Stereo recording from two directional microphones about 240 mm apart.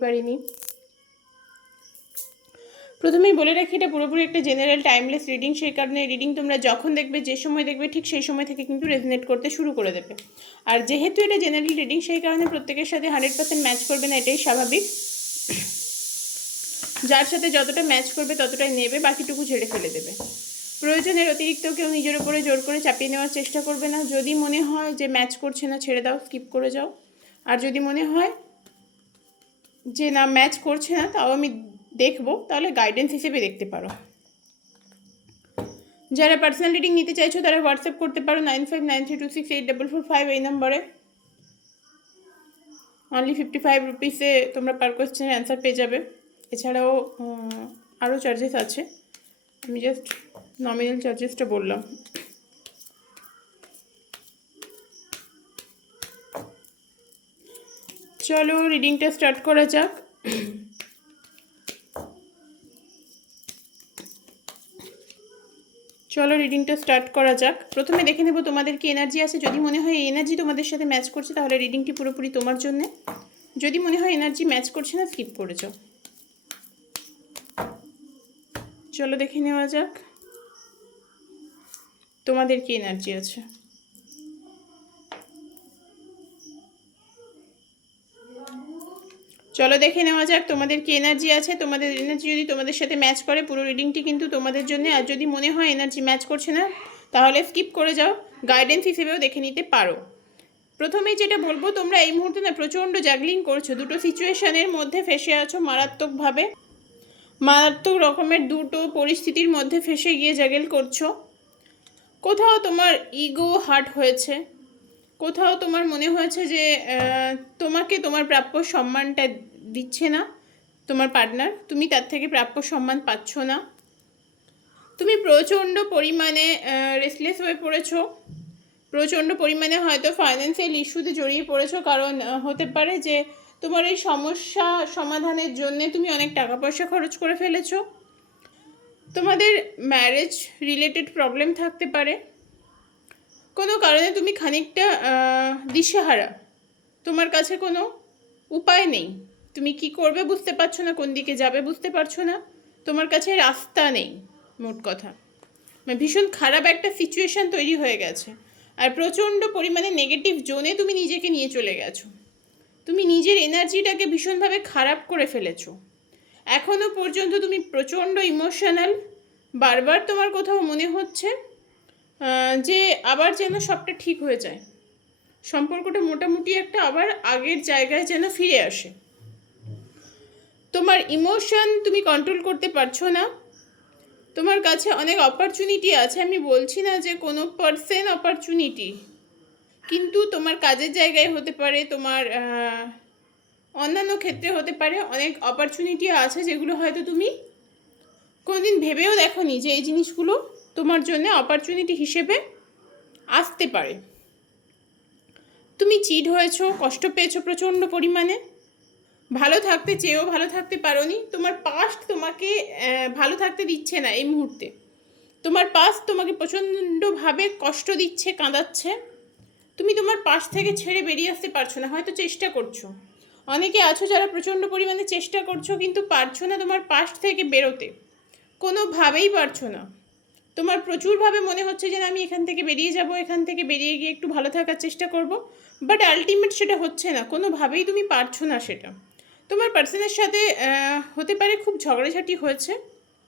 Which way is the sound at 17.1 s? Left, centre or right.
Left.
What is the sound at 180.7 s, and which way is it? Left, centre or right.
A woman's voice, left.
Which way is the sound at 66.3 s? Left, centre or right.
Left.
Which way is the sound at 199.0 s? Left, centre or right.
Left.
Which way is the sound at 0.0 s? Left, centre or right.
Left.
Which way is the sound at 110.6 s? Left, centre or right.
Left.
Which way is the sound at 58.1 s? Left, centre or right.
Left.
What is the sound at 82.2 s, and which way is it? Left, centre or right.
Speech, left.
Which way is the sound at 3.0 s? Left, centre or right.
Left.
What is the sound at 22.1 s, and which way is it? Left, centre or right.
Speech, left.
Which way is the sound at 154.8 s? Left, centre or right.
Left.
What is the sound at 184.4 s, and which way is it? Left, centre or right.
A woman's voice, left.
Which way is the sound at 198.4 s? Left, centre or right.
Left.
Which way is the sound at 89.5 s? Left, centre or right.
Left.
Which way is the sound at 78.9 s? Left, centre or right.
Left.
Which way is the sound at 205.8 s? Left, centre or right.
Left.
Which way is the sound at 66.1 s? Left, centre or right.
Left.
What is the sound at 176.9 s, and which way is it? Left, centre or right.
A woman's voice, left.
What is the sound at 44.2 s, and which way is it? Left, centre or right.
Speech, left.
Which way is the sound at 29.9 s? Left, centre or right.
Left.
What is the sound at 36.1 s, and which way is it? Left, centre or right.
Speech, left.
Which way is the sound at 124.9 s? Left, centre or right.
Left.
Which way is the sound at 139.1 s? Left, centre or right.
Left.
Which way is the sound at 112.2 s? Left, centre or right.
Left.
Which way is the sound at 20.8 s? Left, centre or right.
Left.